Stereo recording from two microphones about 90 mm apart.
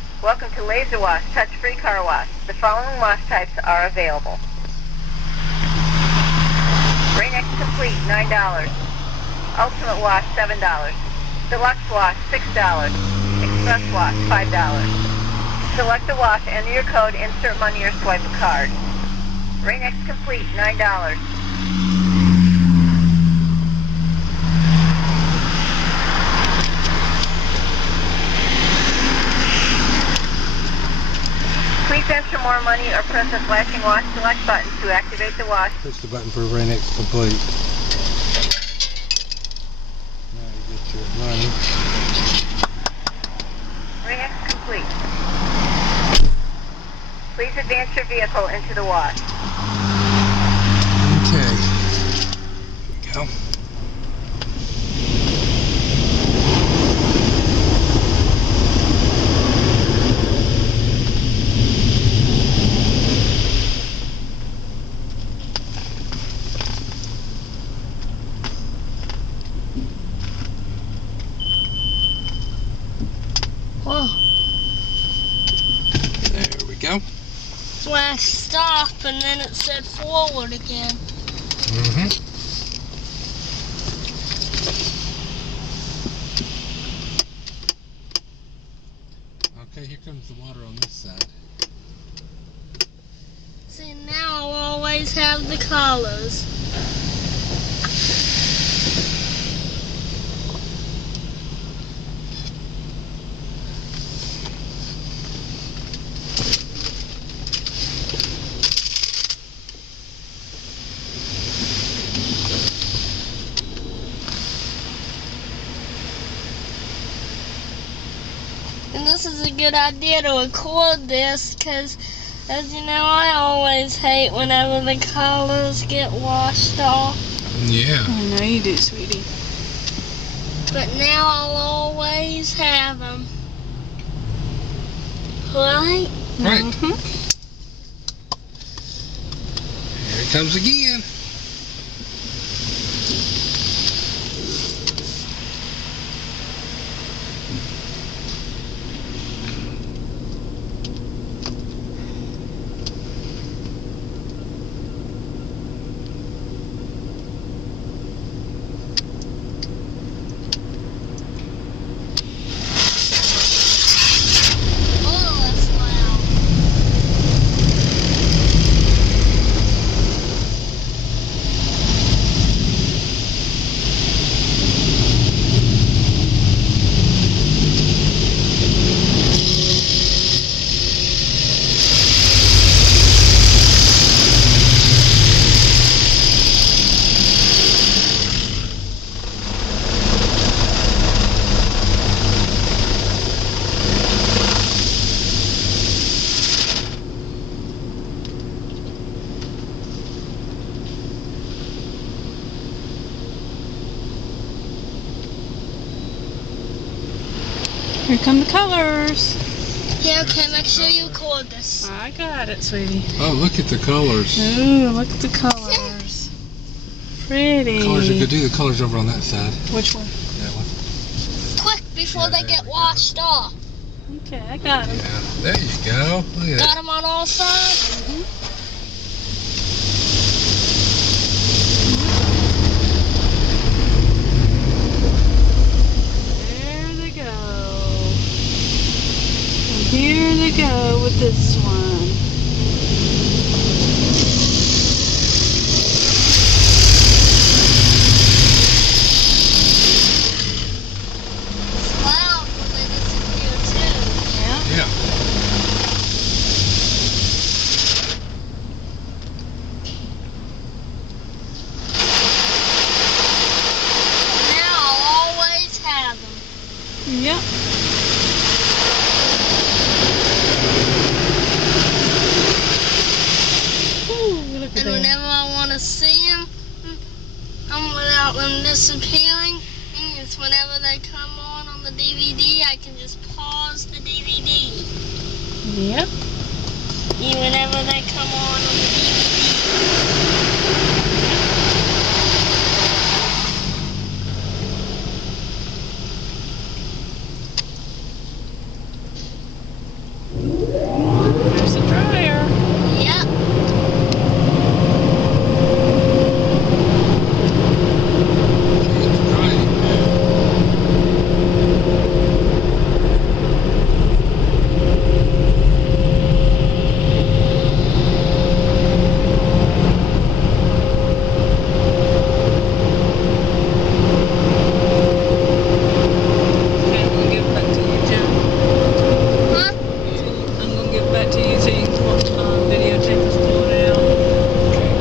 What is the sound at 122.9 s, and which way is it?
Speech, 45° right (ahead or behind).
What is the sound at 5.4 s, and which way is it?
Vehicle, 60° right (ahead or behind).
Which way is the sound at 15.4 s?
30° right (ahead or behind).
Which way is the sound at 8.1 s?
10° left (ahead or behind).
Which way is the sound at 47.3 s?
10° left (ahead or behind).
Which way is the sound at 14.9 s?
50° right (ahead or behind).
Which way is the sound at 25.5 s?
15° right (ahead or behind).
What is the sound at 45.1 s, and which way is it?
Vehicle, 45° right (ahead or behind).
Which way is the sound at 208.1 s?
10° left (ahead or behind).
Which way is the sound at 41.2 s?
Centre (ahead or behind).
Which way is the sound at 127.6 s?
20° left (ahead or behind).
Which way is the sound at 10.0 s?
10° left (ahead or behind).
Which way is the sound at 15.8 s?
10° left (ahead or behind).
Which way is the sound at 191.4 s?
10° left (ahead or behind).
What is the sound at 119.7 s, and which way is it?
Speech, 60° right (ahead or behind).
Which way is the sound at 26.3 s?
50° right (ahead or behind).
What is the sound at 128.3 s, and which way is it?
Speech, 10° left (ahead or behind).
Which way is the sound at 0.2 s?
10° left (ahead or behind).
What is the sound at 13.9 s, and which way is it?
Speech, 10° left (ahead or behind).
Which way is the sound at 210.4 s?
25° left (ahead or behind).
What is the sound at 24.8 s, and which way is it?
Vehicle, centre (ahead or behind).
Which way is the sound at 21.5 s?
55° right (ahead or behind).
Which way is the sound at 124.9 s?
65° right (ahead or behind).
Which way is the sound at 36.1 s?
5° right (ahead or behind).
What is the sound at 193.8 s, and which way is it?
Vehicle, 10° left (ahead or behind).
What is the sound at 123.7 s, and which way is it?
Speech, 65° right (ahead or behind).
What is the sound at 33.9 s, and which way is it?
Speech, 15° left (ahead or behind).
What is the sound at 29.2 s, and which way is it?
Vehicle, 15° right (ahead or behind).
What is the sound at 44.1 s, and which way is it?
Vehicle, 5° left (ahead or behind).